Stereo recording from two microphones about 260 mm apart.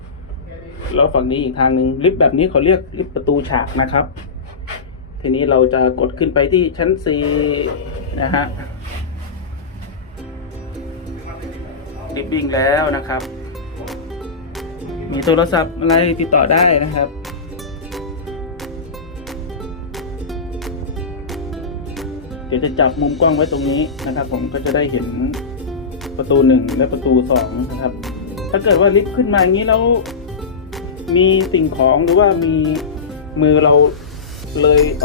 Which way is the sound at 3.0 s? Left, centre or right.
Left.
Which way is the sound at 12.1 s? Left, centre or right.
Centre.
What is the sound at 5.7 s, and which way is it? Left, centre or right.
Speech, left.